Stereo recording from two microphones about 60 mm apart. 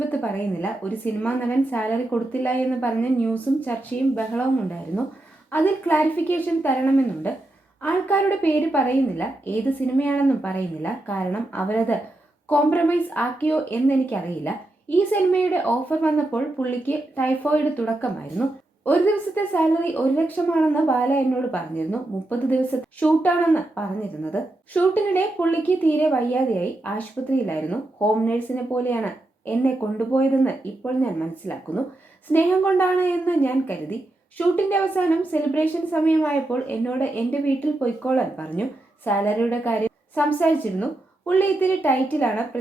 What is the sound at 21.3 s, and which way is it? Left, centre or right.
A woman's voice, left.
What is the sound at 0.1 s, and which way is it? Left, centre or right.
A woman's voice, left.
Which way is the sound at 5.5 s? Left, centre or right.
Left.